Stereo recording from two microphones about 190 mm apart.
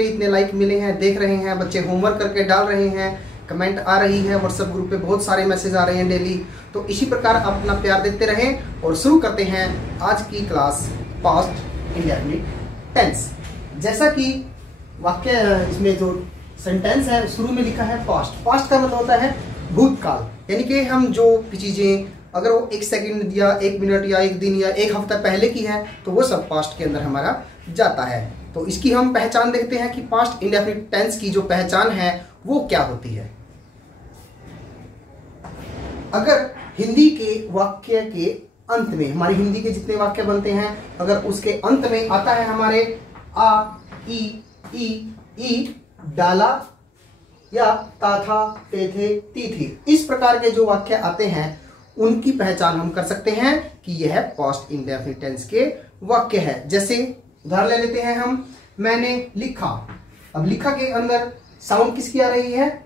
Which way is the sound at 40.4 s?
10° right (ahead or behind).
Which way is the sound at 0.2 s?
5° right (ahead or behind).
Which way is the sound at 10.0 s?
5° right (ahead or behind).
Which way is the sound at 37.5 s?
15° right (ahead or behind).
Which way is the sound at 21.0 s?
Centre (ahead or behind).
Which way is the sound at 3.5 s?
5° right (ahead or behind).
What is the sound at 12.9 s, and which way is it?
A woman's voice, 15° right (ahead or behind).